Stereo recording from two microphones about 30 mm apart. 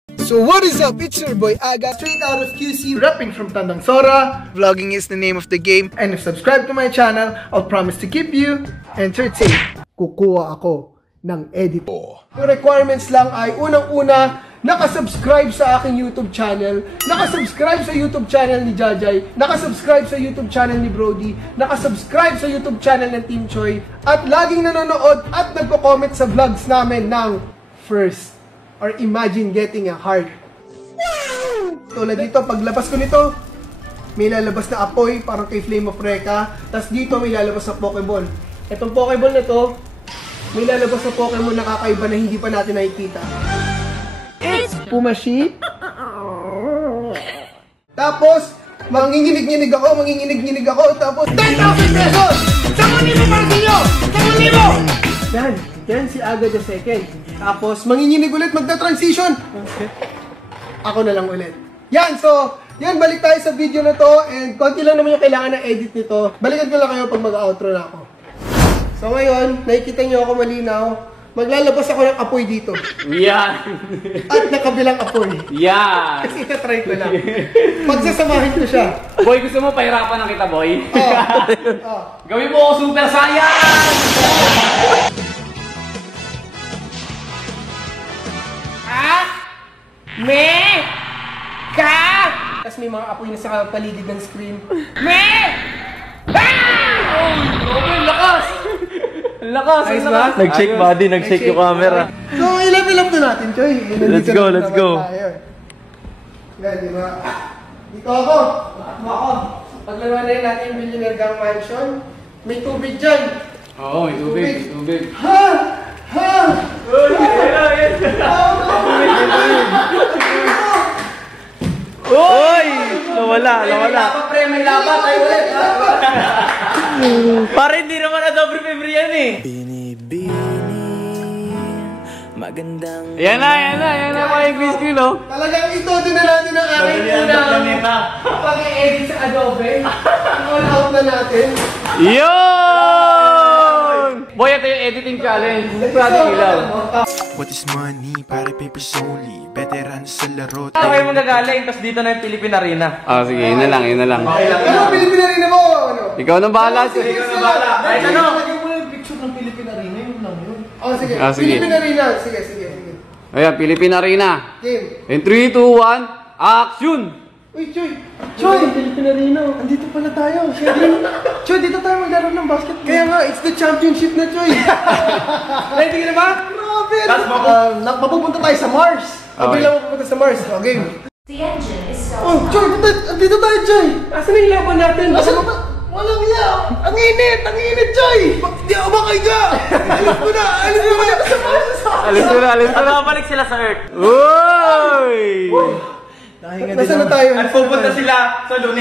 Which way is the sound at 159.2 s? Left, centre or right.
Centre.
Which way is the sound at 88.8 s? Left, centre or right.
Centre.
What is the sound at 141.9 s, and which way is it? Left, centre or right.
Speech, centre.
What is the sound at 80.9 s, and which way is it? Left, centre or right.
Speech, centre.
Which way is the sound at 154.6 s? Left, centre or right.
Centre.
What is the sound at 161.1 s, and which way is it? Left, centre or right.
A man's voice, centre.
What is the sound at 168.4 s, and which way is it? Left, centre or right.
A man's voice, centre.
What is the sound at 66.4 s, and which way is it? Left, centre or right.
Speech, centre.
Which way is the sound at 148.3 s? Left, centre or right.
Centre.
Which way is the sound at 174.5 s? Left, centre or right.
Centre.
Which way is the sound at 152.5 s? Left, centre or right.
Centre.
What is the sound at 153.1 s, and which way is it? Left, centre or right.
Music, centre.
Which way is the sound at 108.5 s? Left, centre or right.
Centre.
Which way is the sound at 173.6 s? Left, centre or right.
Centre.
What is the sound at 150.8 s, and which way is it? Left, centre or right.
A man's voice, centre.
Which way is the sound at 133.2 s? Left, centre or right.
Centre.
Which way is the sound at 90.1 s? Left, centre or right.
Centre.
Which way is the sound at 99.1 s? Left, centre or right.
Right.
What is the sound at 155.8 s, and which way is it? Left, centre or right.
A man's voice, centre.